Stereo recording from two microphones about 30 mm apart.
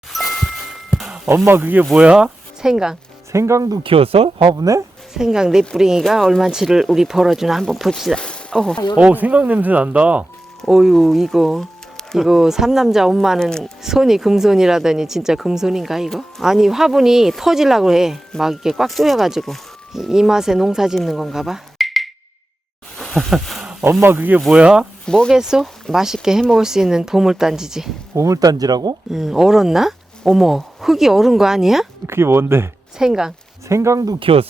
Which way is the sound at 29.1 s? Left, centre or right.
Centre.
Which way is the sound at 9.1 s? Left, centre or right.
Right.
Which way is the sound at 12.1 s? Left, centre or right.
Centre.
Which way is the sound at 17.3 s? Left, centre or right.
Centre.